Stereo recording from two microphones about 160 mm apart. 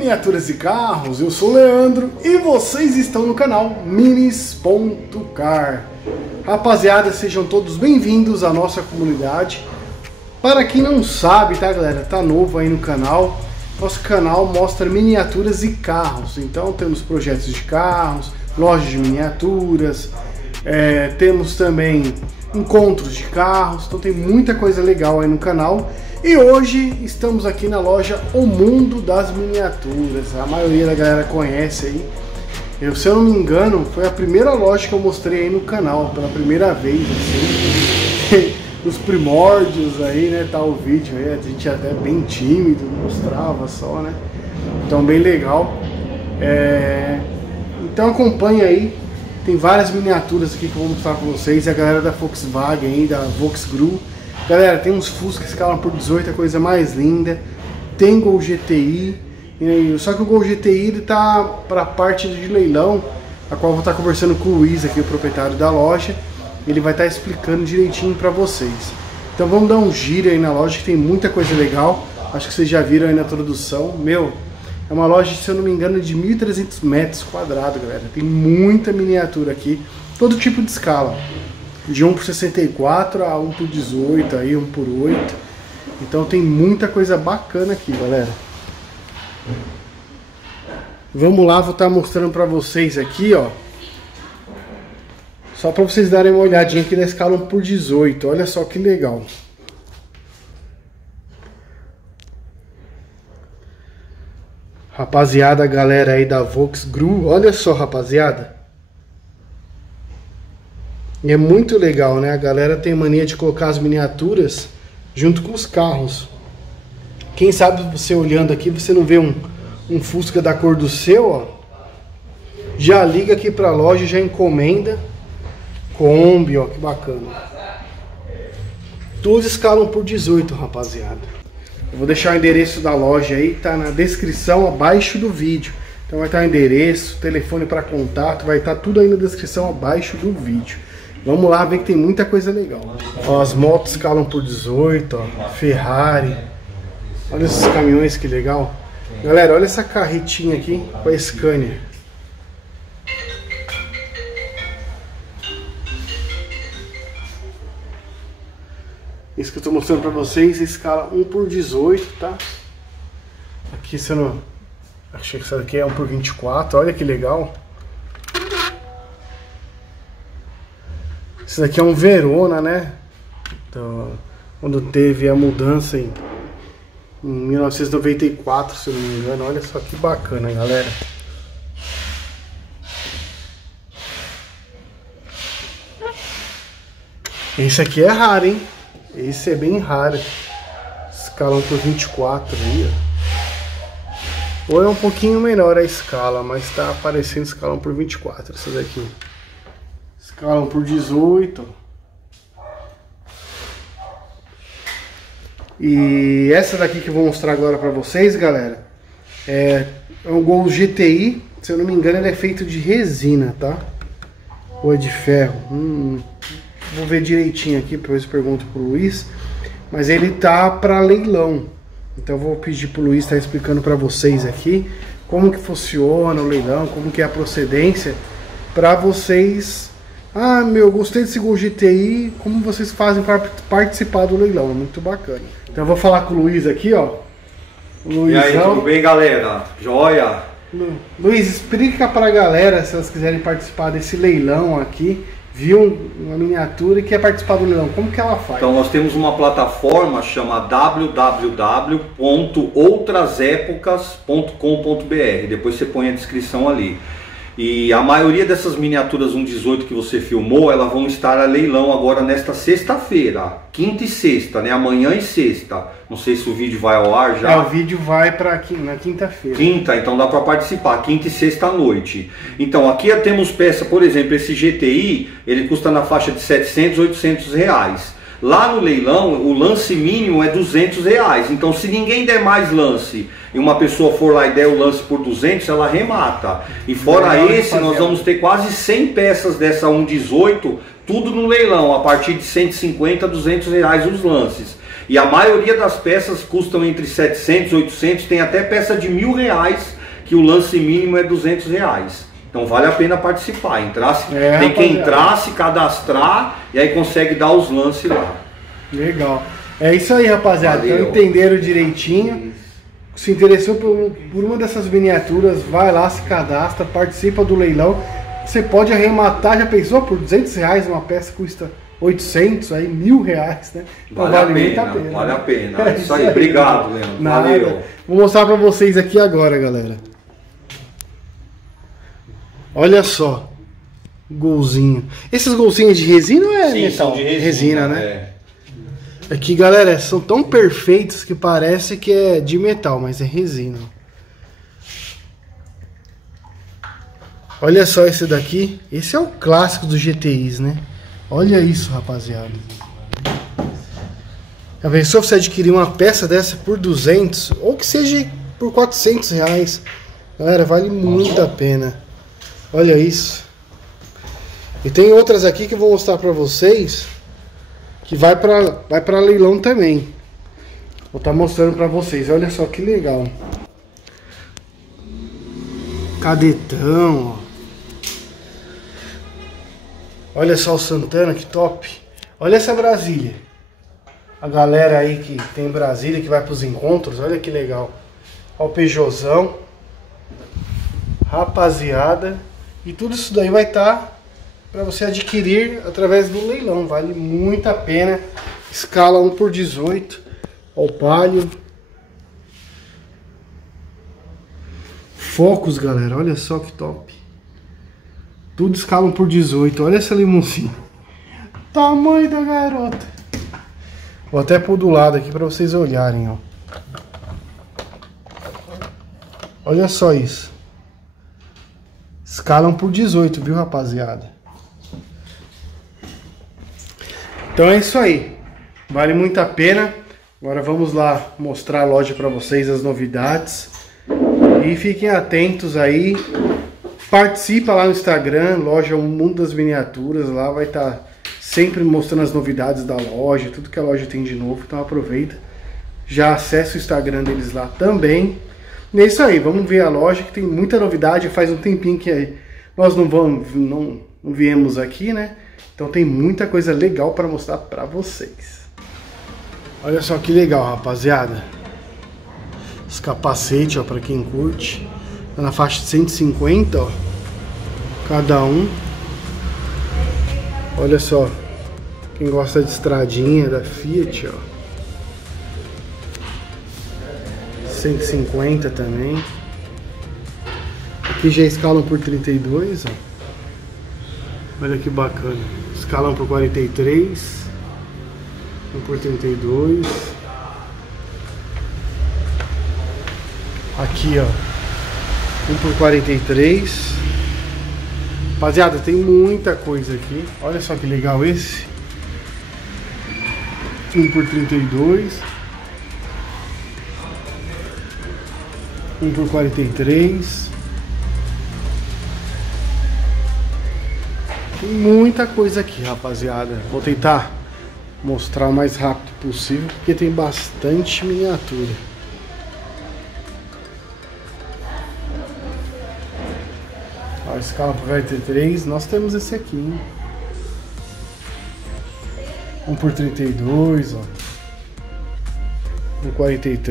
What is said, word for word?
Miniaturas e carros, eu sou o Leandro e vocês estão no canal Minis ponto car. Rapaziada, sejam todos bem-vindos à nossa comunidade. Para quem não sabe, tá galera, tá novo aí no canal, nosso canal mostra miniaturas e carros. Então temos projetos de carros, lojas de miniaturas, é, temos também encontros de carros, então tem muita coisa legal aí no canal. E hoje estamos aqui na loja O Mundo das Miniaturas. A maioria da galera conhece aí. Eu, se eu não me engano, foi a primeira loja que eu mostrei aí no canal, pela primeira vez, assim. Nos primórdios aí, né, tá o vídeo aí, a gente até bem tímido, mostrava só, né. Então bem legal. É... Então acompanha aí. Tem várias miniaturas aqui que eu vou mostrar com vocês. A galera da Volkswagen aí, da Volksgru. Galera, tem uns Fusca que escalam por dezoito, a coisa mais linda. Tem Gol G T I, só que o Gol G T I ele tá para a parte de leilão, a qual eu vou estar conversando com o Luiz aqui, o proprietário da loja. Ele vai estar explicando direitinho para vocês. Então vamos dar um giro aí na loja, que tem muita coisa legal. Acho que vocês já viram aí na introdução. Meu, é uma loja, se eu não me engano, de mil e trezentos metros quadrados, galera. Tem muita miniatura aqui, todo tipo de escala. De um por sessenta e quatro a um por dezoito, aí um por oito. Então tem muita coisa bacana aqui, galera. Vamos lá, vou estar mostrando para vocês aqui, ó. Só para vocês darem uma olhadinha aqui na escala um por dezoito. Olha só que legal. Rapaziada, a galera aí da Volksgru, olha só, rapaziada. E é muito legal, né? A galera tem mania de colocar as miniaturas junto com os carros. Quem sabe você olhando aqui, você não vê um, um Fusca da cor do seu, ó. Já liga aqui pra loja, já encomenda. Kombi, ó, que bacana. Todos escalam por dezoito, rapaziada. Eu vou deixar o endereço da loja aí, tá na descrição abaixo do vídeo. Então vai estar o endereço, telefone para contato, vai estar tudo aí na descrição abaixo do vídeo. Vamos lá ver que tem muita coisa legal. Ó, as motos escalam por dezoito, ó, Ferrari. Olha esses caminhões, que legal. Galera, olha essa carretinha aqui com a Scania. Isso que eu tô mostrando pra vocês, escala um por dezoito, tá? Aqui, se eu não... Achei que isso daqui é um por vinte e quatro, olha que legal. Esse daqui é um Verona, né? Então, quando teve a mudança em, em mil novecentos e noventa e quatro, se eu não me engano. Olha só que bacana, galera. Esse aqui é raro, hein? Esse é bem raro. Escalão por vinte e quatro aí, ó. Ou é um pouquinho menor a escala, mas tá aparecendo escalão por vinte e quatro, essa daqui. Escalam por dezoito. E essa daqui que eu vou mostrar agora pra vocês, galera, é, é um Gol G T I. Se eu não me engano, ele é feito de resina, tá? Ou é de ferro? Hum, vou ver direitinho aqui, depois eu pergunto pro Luiz. Mas ele tá pra leilão. Então eu vou pedir pro Luiz estar explicando pra vocês aqui como que funciona o leilão, como que é a procedência, pra vocês... Ah, meu, gostei desse Gol G T I, como vocês fazem para participar do leilão, é muito bacana. Então eu vou falar com o Luiz aqui, ó. O Luizão. E aí, tudo bem, galera? Joia? Lu... Luiz, explica pra galera, se elas quiserem participar desse leilão aqui, viu uma miniatura e quer participar do leilão, como que ela faz? Então nós temos uma plataforma chamada w w w ponto outras épocas ponto com ponto b r, depois você põe a descrição ali. E a maioria dessas miniaturas um dezoito que você filmou, elas vão estar a leilão agora nesta sexta-feira, quinta e sexta, né? Amanhã e sexta. Não sei se o vídeo vai ao ar já. É, o vídeo vai para na quinta-feira. Quinta, então dá para participar, quinta e sexta à noite. Então aqui temos peça, por exemplo, esse G T I, ele custa na faixa de setecentos, oitocentos reais. Lá no leilão, o lance mínimo é duzentos reais. Então, se ninguém der mais lance e uma pessoa for lá e der o lance por duzentos, ela remata. E fora esse, nós vamos ter quase cem peças dessa um dezoito, tudo no leilão, a partir de cento e cinquenta, duzentos reais os lances. E a maioria das peças custam entre setecentos e oitocentos, tem até peça de mil reais, que o lance mínimo é duzentos reais. Então vale a pena participar, entrar, é, tem que entrar, se cadastrar e aí consegue dar os lances lá. Legal. É isso aí, rapaziada. Então entenderam direitinho. Se interessou por, por uma dessas miniaturas, vai lá, se cadastra, participa do leilão. Você pode arrematar, já pensou? Por duzentos reais uma peça custa oitocentos, aí mil reais, né? Então vale, vale a pena, a pena. Vale a pena. É isso aí. Obrigado, Leandro. Valeu. Vou mostrar pra vocês aqui agora, galera. Olha só, golzinho. Esses golzinhos de resina ou é Sim, metal? São de resina, resina né? É. Aqui, galera, são tão perfeitos que parece que é de metal, mas é resina. Olha só esse daqui. Esse é o clássico dos G T Is, né? Olha isso, rapaziada. Já pensou você adquirir uma peça dessa por duzentos? Ou que seja por quatrocentos reais? Galera, vale muito a pena. Olha isso. E tem outras aqui que eu vou mostrar pra vocês, que vai pra, vai pra leilão também. Vou estar mostrando pra vocês. Olha só que legal. Cadetão, ó. Olha só o Santana, que top. Olha essa Brasília. A galera aí que tem Brasília, que vai pros encontros. Olha que legal. Olha o Peugeotzão. Rapaziada. E tudo isso daí vai estar para você adquirir através do leilão. Vale muito a pena. Escala um por dezoito. Ó o Palio. Focus, galera. Olha só que top. Tudo escala um por dezoito. Olha essa limusine. Tamanho da garota. Vou até pôr do lado aqui para vocês olharem, ó. Olha só isso. Escalam por dezoito, viu, rapaziada? Então é isso aí. Vale muito a pena. Agora vamos lá mostrar a loja para vocês, as novidades. E fiquem atentos aí. Participa lá no Instagram, loja O Mundo das Miniaturas. Lá vai estar sempre mostrando as novidades da loja, tudo que a loja tem de novo. Então aproveita. Já acessa o Instagram deles lá também. E é isso aí, vamos ver a loja que tem muita novidade. Faz um tempinho que nós não, vamos, não, não viemos aqui, né? Então tem muita coisa legal para mostrar para vocês. Olha só que legal, rapaziada. Os capacetes, ó, para quem curte. Tá na faixa de cento e cinquenta, ó. Cada um. Olha só. Quem gosta de estradinha da Fiat, ó. cento e cinquenta também. Aqui já escalam por trinta e dois, ó. Olha que bacana. Escalam por quarenta e três. Um por trinta e dois. Aqui, ó. Um por quarenta e três. Rapaziada, tem muita coisa aqui. Olha só que legal esse. Um por trinta e dois. Um por quarenta e três. Tem muita coisa aqui, rapaziada. Vou tentar mostrar o mais rápido possível, porque tem bastante miniatura. Ó, escala por quarenta e três. Nós temos esse aqui, hein? Um por trinta e dois, ó. Um por quarenta e três.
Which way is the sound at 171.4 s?
20° left (ahead or behind).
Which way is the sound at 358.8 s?
20° right (ahead or behind).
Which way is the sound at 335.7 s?
20° left (ahead or behind).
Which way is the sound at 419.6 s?
25° right (ahead or behind).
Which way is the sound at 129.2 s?
5° left (ahead or behind).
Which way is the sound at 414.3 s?
15° right (ahead or behind).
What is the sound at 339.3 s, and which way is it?
Speech, 10° left (ahead or behind).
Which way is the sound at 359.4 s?
20° right (ahead or behind).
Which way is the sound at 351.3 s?
25° left (ahead or behind).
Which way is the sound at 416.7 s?
10° left (ahead or behind).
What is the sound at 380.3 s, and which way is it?
Speech, 5° left (ahead or behind).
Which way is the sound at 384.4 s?
10° right (ahead or behind).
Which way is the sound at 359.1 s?
45° right (ahead or behind).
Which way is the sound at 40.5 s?
5° left (ahead or behind).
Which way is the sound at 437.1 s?
Centre (ahead or behind).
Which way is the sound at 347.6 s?
15° left (ahead or behind).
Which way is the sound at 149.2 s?
10° left (ahead or behind).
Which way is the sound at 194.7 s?
5° left (ahead or behind).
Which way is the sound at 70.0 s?
5° left (ahead or behind).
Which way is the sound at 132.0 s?
5° right (ahead or behind).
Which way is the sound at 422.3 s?
20° right (ahead or behind).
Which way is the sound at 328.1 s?
Centre (ahead or behind).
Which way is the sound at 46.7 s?
Centre (ahead or behind).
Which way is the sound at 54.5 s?
Centre (ahead or behind).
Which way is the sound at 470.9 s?
10° right (ahead or behind).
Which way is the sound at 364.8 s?
30° right (ahead or behind).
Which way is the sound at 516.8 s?
15° left (ahead or behind).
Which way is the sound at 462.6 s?
Centre (ahead or behind).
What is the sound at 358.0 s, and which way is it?
A woman's voice, 40° right (ahead or behind).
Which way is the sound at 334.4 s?
15° left (ahead or behind).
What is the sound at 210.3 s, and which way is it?
Speech, 5° left (ahead or behind).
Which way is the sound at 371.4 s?
5° left (ahead or behind).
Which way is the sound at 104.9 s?
10° left (ahead or behind).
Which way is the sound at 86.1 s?
5° left (ahead or behind).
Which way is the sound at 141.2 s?
5° left (ahead or behind).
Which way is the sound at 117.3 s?
Centre (ahead or behind).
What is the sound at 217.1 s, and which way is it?
Speech, 10° left (ahead or behind).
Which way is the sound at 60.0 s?
Centre (ahead or behind).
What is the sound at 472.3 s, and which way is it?
Speech, 10° right (ahead or behind).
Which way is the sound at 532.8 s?
20° right (ahead or behind).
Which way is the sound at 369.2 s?
10° right (ahead or behind).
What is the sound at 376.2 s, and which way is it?
Speech, 15° left (ahead or behind).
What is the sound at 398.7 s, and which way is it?
Speech, centre (ahead or behind).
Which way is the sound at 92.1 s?
5° left (ahead or behind).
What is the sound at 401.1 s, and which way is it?
Speech, 35° right (ahead or behind).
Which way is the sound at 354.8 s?
5° right (ahead or behind).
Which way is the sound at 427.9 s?
5° left (ahead or behind).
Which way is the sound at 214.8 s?
15° left (ahead or behind).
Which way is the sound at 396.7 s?
20° right (ahead or behind).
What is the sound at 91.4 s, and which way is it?
A man's voice, 35° left (ahead or behind).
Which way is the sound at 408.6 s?
15° right (ahead or behind).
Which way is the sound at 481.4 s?
25° right (ahead or behind).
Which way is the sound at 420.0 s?
25° right (ahead or behind).